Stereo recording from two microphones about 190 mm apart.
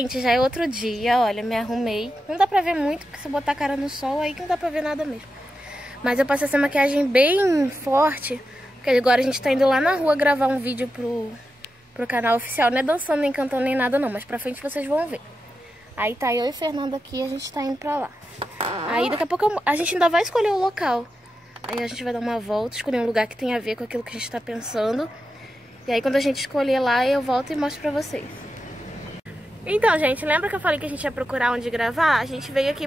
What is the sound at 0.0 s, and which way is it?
A woman's voice, 5° right (ahead or behind).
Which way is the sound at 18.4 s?
30° right (ahead or behind).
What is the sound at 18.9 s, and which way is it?
Speech, 5° right (ahead or behind).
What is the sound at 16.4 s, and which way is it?
A child's voice, 20° right (ahead or behind).